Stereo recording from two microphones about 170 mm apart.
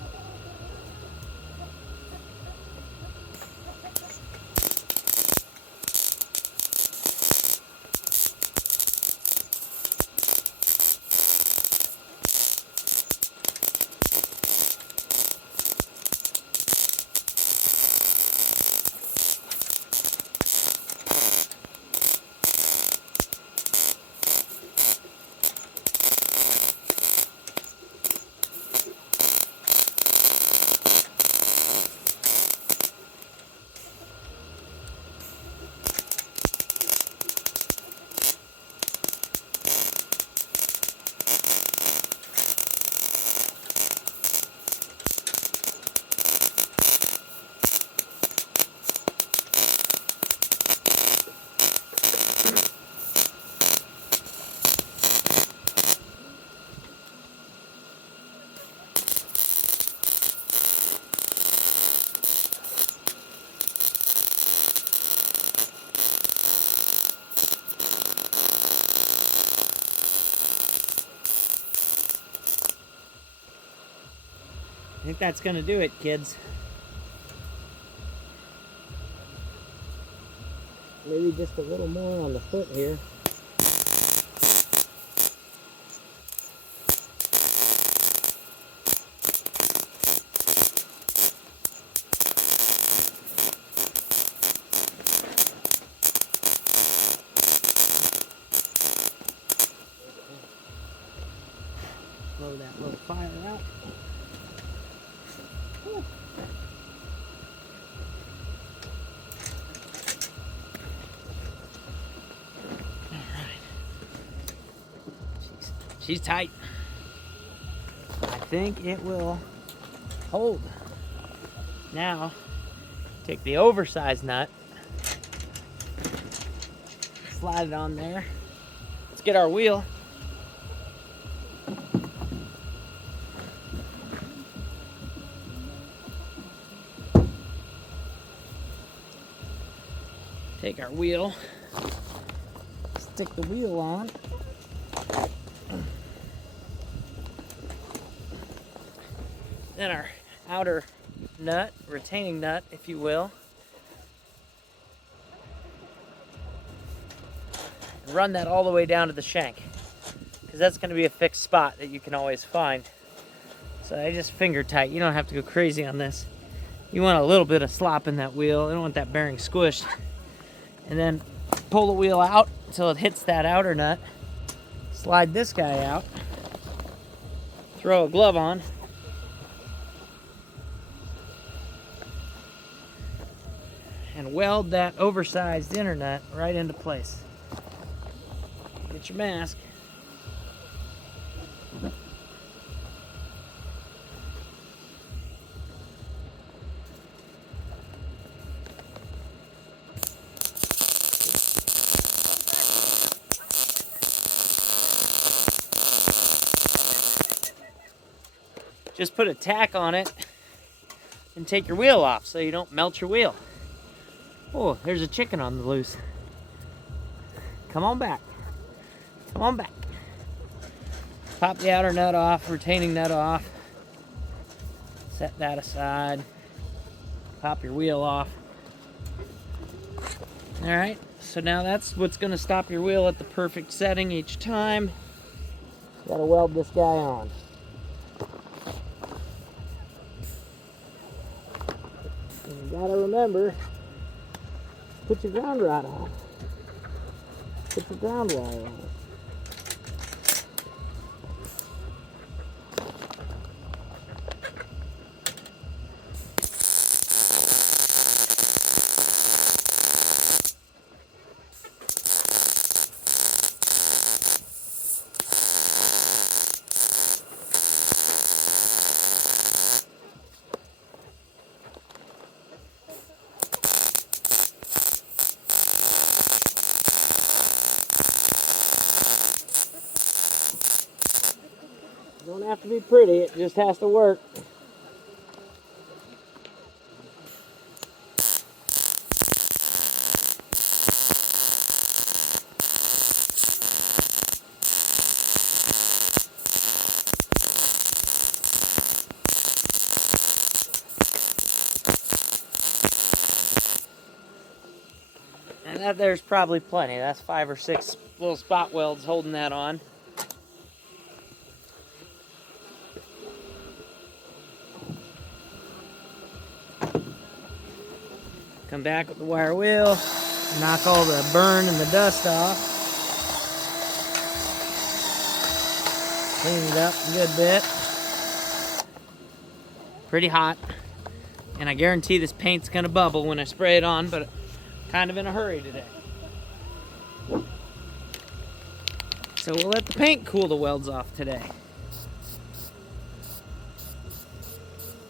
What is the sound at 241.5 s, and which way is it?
Music, 30° right (ahead or behind).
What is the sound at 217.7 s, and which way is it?
Speech, 15° right (ahead or behind).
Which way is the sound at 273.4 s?
30° right (ahead or behind).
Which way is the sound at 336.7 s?
10° right (ahead or behind).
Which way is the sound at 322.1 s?
20° right (ahead or behind).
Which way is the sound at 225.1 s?
10° right (ahead or behind).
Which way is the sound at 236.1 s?
10° right (ahead or behind).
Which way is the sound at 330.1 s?
10° right (ahead or behind).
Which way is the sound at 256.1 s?
30° right (ahead or behind).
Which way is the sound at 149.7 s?
5° right (ahead or behind).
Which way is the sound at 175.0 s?
20° right (ahead or behind).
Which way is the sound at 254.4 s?
90° right.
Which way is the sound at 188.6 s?
10° right (ahead or behind).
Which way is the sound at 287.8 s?
30° right (ahead or behind).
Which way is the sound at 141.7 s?
30° right (ahead or behind).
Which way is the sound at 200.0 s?
30° right (ahead or behind).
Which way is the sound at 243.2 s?
10° right (ahead or behind).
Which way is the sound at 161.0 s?
10° right (ahead or behind).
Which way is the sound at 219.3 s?
15° right (ahead or behind).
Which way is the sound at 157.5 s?
35° right (ahead or behind).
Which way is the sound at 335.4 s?
10° right (ahead or behind).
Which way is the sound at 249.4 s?
90° right.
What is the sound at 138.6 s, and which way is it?
Music, 10° right (ahead or behind).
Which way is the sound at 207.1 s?
30° right (ahead or behind).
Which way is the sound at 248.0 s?
5° right (ahead or behind).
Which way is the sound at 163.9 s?
10° right (ahead or behind).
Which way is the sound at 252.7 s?
25° right (ahead or behind).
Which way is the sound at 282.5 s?
5° left (ahead or behind).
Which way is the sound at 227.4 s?
15° right (ahead or behind).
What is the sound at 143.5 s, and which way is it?
Speech, 20° right (ahead or behind).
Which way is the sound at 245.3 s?
10° right (ahead or behind).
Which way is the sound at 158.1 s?
10° right (ahead or behind).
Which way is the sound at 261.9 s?
30° right (ahead or behind).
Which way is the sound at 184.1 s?
Centre (ahead or behind).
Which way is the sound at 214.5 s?
5° right (ahead or behind).